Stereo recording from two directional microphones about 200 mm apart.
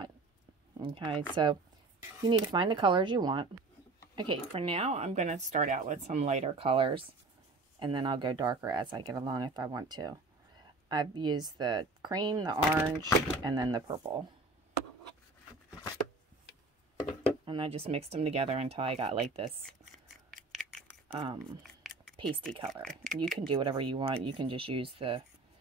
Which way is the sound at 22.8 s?
Centre (ahead or behind).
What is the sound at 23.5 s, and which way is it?
Speech, 25° right (ahead or behind).